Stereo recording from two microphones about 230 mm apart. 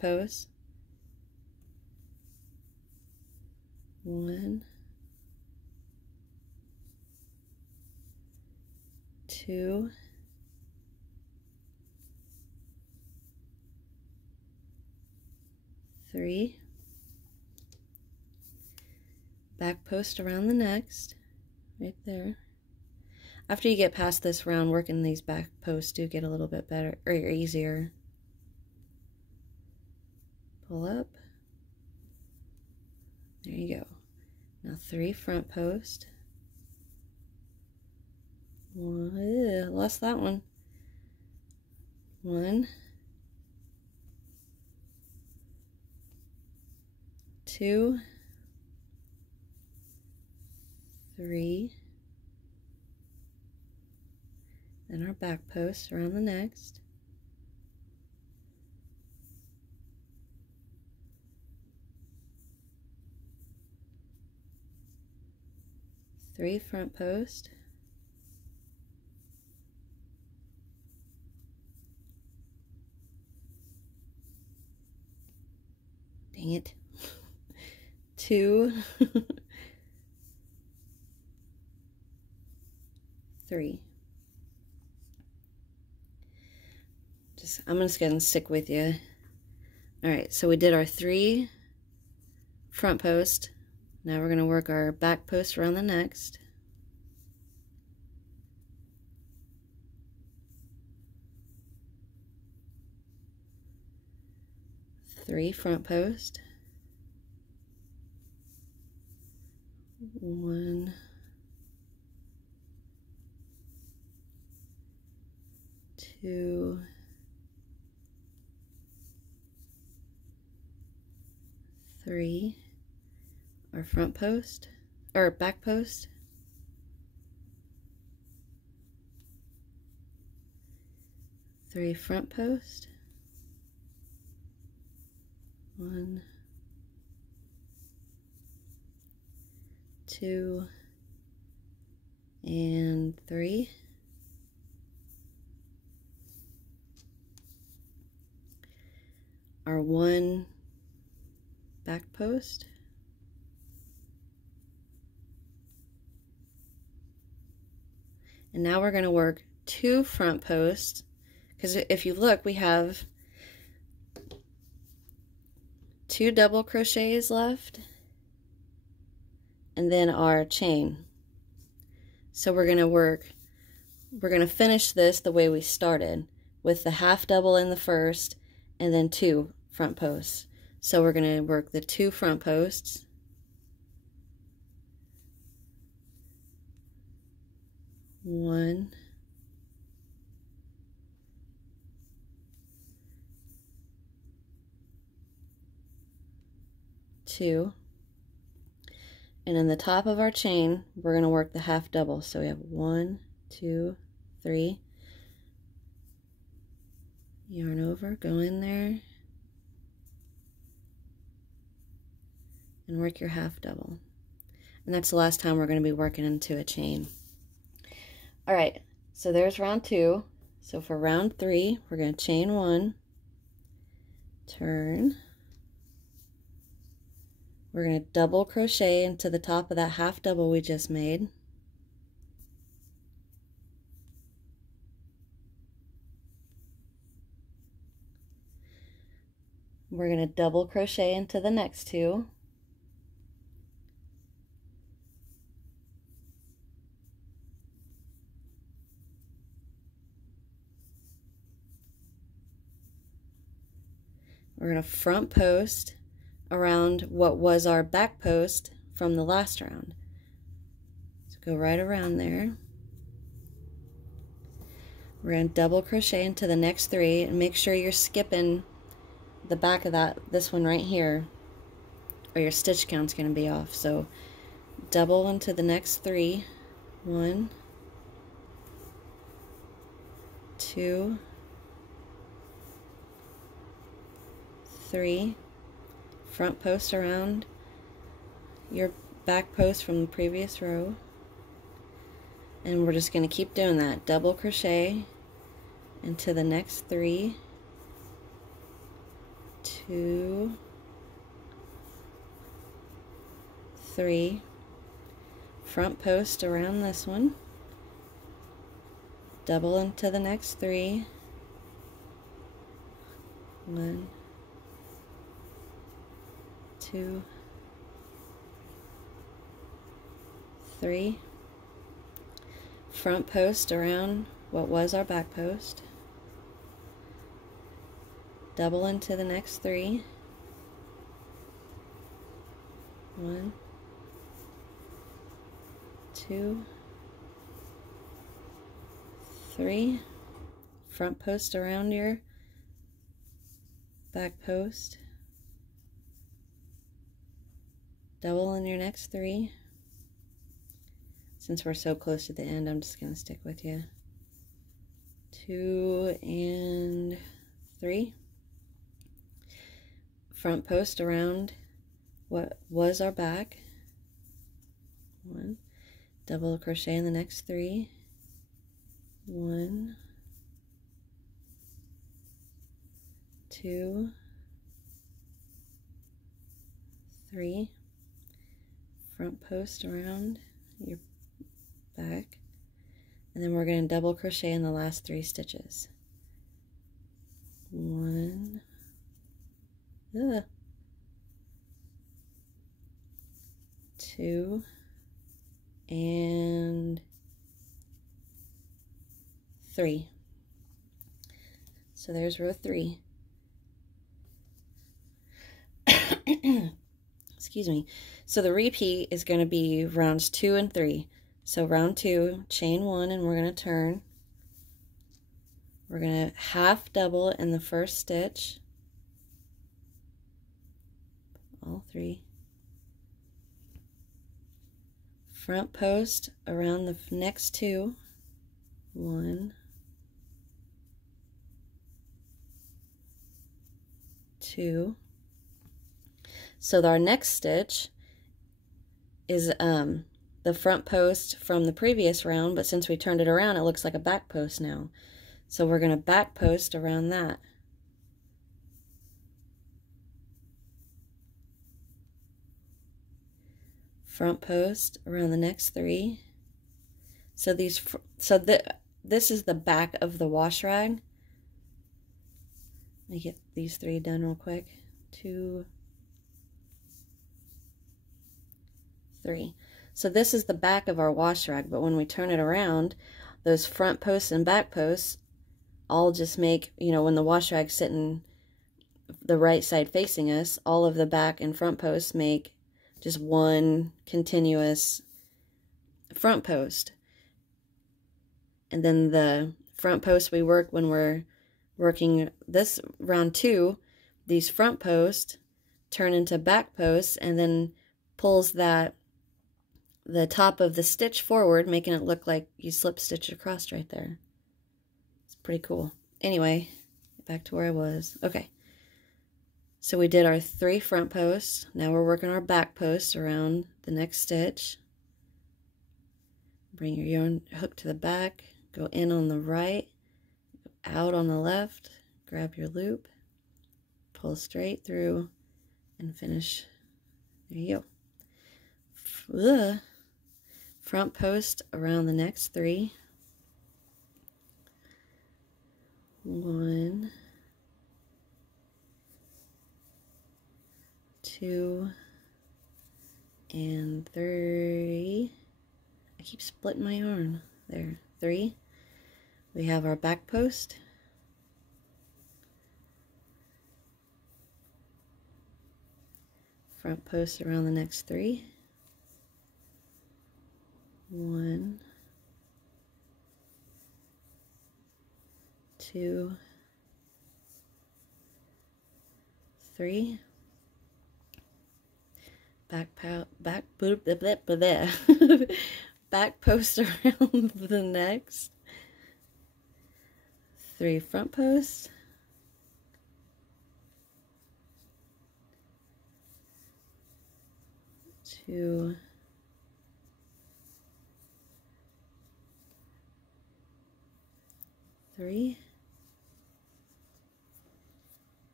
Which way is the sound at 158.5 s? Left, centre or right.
Left.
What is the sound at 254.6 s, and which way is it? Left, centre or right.
Speech, left.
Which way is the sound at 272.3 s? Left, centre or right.
Left.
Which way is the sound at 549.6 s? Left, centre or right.
Left.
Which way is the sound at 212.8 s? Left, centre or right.
Left.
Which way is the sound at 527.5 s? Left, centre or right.
Left.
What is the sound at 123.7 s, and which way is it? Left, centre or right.
Speech, left.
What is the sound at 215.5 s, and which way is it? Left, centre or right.
Speech, left.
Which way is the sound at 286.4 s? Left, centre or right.
Left.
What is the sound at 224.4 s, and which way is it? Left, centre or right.
Speech, centre.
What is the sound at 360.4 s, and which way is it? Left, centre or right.
Speech, left.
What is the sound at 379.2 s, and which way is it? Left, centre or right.
Speech, left.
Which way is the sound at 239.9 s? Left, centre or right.
Centre.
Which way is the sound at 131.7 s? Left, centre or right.
Left.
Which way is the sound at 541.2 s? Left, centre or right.
Left.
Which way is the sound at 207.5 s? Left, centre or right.
Left.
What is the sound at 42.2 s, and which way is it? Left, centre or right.
Speech, left.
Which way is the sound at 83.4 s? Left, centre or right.
Left.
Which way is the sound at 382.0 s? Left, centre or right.
Left.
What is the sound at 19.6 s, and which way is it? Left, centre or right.
Speech, left.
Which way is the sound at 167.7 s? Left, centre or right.
Left.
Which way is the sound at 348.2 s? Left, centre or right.
Left.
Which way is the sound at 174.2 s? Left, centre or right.
Left.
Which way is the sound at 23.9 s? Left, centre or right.
Left.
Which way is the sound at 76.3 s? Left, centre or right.
Left.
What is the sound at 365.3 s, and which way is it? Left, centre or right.
Speech, left.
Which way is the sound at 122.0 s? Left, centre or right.
Left.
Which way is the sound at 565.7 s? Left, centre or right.
Left.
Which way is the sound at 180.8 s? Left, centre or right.
Left.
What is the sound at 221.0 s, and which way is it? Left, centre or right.
Speech, left.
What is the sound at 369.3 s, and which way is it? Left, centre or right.
Speech, left.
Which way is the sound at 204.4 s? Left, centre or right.
Centre.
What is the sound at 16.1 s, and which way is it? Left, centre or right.
Speech, left.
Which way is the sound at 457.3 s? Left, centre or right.
Left.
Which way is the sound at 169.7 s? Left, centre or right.
Centre.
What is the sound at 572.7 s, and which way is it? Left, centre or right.
Speech, left.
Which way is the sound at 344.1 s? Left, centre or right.
Left.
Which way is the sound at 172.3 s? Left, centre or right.
Left.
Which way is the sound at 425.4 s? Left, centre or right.
Left.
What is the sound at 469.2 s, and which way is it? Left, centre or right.
Speech, centre.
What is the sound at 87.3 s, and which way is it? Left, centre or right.
Speech, left.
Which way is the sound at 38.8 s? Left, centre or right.
Left.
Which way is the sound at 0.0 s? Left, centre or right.
Left.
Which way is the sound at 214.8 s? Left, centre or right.
Left.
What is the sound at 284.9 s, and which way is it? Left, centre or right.
Speech, left.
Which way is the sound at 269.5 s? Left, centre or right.
Left.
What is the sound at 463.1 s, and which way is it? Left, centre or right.
Speech, left.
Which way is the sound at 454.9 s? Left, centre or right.
Left.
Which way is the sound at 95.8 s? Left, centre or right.
Left.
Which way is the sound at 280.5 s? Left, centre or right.
Left.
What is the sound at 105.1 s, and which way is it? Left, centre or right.
Speech, left.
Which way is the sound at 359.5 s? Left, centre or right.
Left.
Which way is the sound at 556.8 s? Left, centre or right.
Left.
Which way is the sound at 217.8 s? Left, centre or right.
Centre.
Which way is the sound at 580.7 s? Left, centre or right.
Left.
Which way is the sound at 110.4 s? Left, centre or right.
Left.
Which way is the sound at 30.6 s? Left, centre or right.
Left.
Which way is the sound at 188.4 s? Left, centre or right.
Left.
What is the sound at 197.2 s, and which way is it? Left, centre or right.
Speech, left.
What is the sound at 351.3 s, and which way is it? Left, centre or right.
Speech, left.